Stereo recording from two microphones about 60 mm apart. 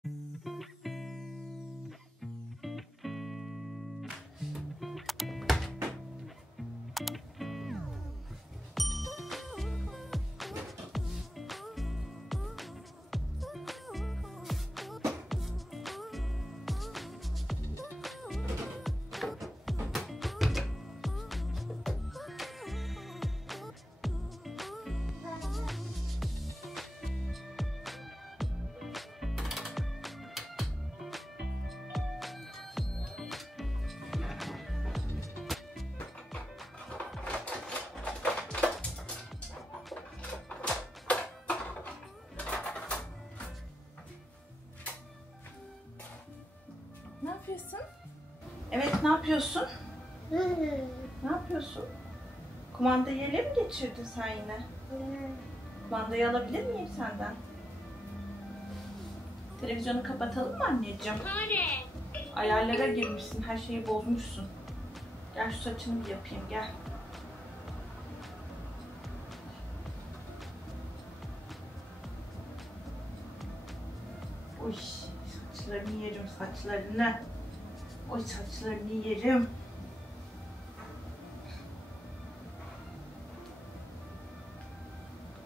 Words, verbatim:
Ne yapıyorsun? Evet, ne yapıyorsun? Hı hı. Ne yapıyorsun? Kumandayı ele mi geçirdin sen yine? Hı. Kumandayı alabilir miyim senden? Televizyonu kapatalım mı anneciğim? Hayır. Ayarlara girmişsin, her şeyi bozmuşsun. Gel şu saçını bir yapayım, gel. Uy, saçlarını yerim, saçlarını. Oy, saçlarını yerim.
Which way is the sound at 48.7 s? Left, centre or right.
Centre.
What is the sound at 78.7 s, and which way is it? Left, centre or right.
A woman's voice, centre.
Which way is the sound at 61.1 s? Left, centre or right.
Left.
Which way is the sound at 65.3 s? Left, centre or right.
Centre.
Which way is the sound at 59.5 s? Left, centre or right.
Centre.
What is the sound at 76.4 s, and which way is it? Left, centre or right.
A woman's voice, centre.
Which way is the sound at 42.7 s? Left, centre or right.
Centre.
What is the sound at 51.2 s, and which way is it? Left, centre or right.
A woman's voice, centre.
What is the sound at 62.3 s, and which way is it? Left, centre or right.
A woman's voice, centre.